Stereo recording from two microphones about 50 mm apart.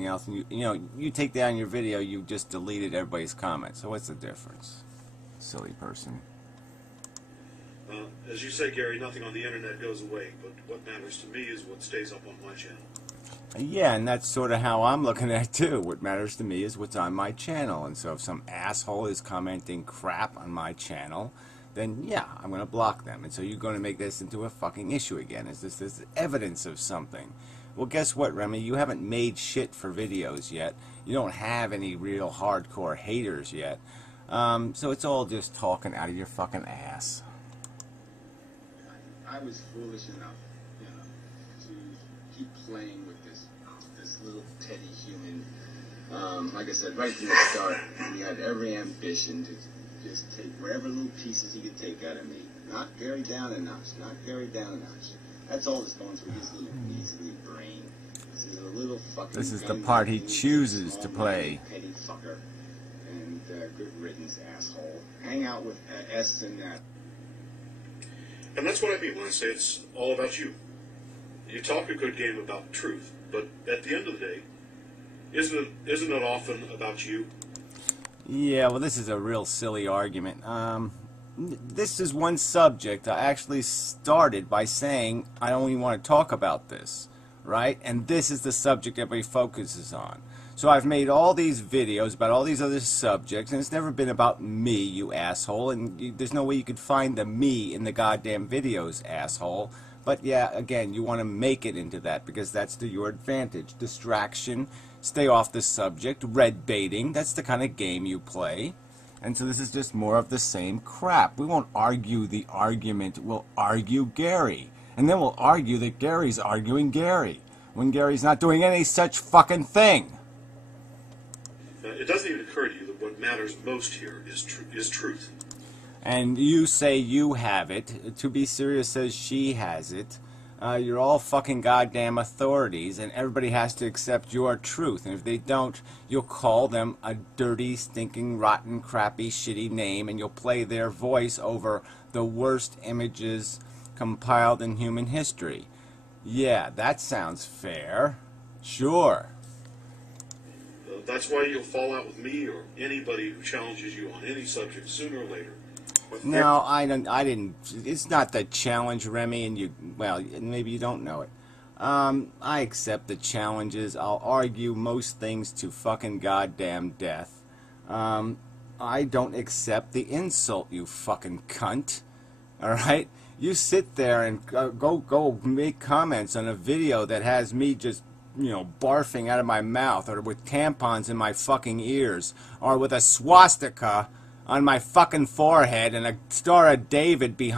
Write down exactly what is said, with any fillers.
else, and you, you know, you take down your video, you just deleted everybody's comments. So what's the difference? Silly person. Well, as you say, Gary, nothing on the internet goes away, but what matters to me is what stays up on my channel. Yeah, and that's sort of how I'm looking at it too. What matters to me is what's on my channel. And so if some asshole is commenting crap on my channel, then yeah, I'm going to block them. And so you're going to make this into a fucking issue again. Is this, this evidence of something? Well, guess what, Remy? You haven't made shit for videos yet. You don't have any real hardcore haters yet. Um, so it's all just talking out of your fucking ass. I was foolish enough, you know, to keep playing with this this little petty human. Um, like I said, right from the start, he had every ambition to just take whatever little pieces he could take out of me. Knock Gary down a notch, knock Gary down a notch. That's all that's going through his little measly brain. This is a little fucking. This is the part he chooses to play. Petty fucker. And uh, good riddance, asshole. Hang out with uh, S and that. And that's what I mean when I say it's all about you. You talk a good game about truth, but at the end of the day, isn't it, isn't it often about you? Yeah, well, this is a real silly argument. Um, this is one subject I actually started by saying I don't even want to talk about this, right? And this is the subject everybody focuses on. So I've made all these videos about all these other subjects, and it's never been about me, you asshole, and you, there's no way you could find the me in the goddamn videos, asshole. But yeah, again, you want to make it into that because that's to your advantage. Distraction, stay off the subject, red baiting, that's the kind of game you play. And so this is just more of the same crap. We won't argue the argument, we'll argue Gary. And then we'll argue that Gary's arguing Gary, when Gary's not doing any such fucking thing. Uh, it doesn't even occur to you that what matters most here is, tr is truth. And you say you have it. To Be Serious says she has it. Uh, you're all fucking goddamn authorities, and everybody has to accept your truth. And if they don't, you'll call them a dirty, stinking, rotten, crappy, shitty name, and you'll play their voice over the worst images compiled in human history. Yeah, that sounds fair. Sure. That's why you'll fall out with me or anybody who challenges you on any subject sooner or later. No, I don't. I didn't. It's not the challenge, Remy, and you. Well, maybe you don't know it. Um, I accept the challenges. I'll argue most things to fucking goddamn death. Um, I don't accept the insult, you fucking cunt. All right. You sit there and uh, go go make comments on a video that has me just, you know, barfing out of my mouth, or with tampons in my fucking ears, or with a swastika on my fucking forehead and a Star of David behind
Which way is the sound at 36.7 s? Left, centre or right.
Centre.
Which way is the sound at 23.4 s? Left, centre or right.
Centre.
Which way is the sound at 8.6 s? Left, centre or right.
Centre.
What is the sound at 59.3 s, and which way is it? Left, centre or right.
Speech, centre.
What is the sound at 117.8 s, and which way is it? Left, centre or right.
Speech, right.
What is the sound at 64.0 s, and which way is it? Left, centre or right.
A man's voice, right.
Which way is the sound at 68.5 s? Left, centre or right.
Right.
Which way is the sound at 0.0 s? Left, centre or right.
Centre.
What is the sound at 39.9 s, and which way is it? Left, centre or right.
Speech, centre.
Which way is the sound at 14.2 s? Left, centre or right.
Centre.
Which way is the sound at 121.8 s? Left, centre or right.
Centre.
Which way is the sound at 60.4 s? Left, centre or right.
Centre.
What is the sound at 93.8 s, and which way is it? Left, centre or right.
Speech, centre.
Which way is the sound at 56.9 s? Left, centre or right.
Right.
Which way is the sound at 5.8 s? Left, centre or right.
Right.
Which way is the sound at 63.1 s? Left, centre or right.
Right.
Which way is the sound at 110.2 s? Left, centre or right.
Right.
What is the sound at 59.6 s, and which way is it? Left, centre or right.
A man's voice, right.